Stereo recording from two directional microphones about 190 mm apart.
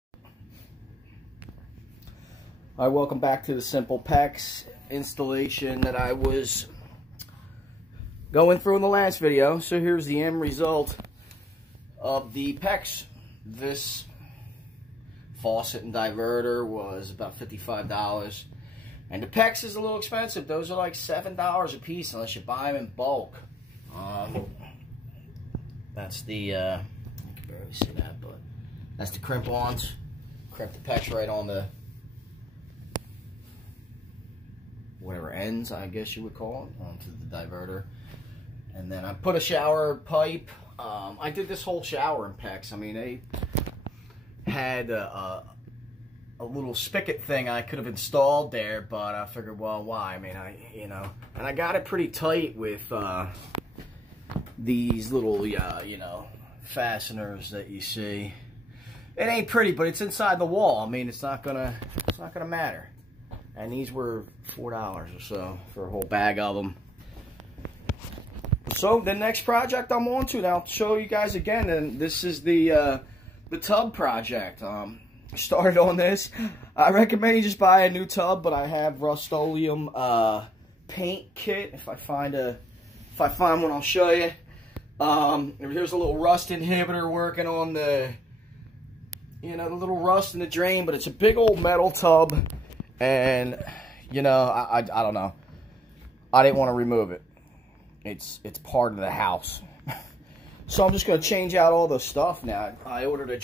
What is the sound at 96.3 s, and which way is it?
Speech, 10° left (ahead or behind).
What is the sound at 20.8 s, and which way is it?
Speech, 10° left (ahead or behind).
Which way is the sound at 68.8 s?
10° left (ahead or behind).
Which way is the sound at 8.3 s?
30° left (ahead or behind).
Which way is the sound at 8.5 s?
20° left (ahead or behind).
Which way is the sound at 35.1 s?
15° left (ahead or behind).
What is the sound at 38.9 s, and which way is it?
Speech, 10° left (ahead or behind).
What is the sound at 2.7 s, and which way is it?
Speech, 20° left (ahead or behind).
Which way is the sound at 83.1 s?
20° left (ahead or behind).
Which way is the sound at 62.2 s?
10° right (ahead or behind).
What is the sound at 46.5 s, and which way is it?
Speech, centre (ahead or behind).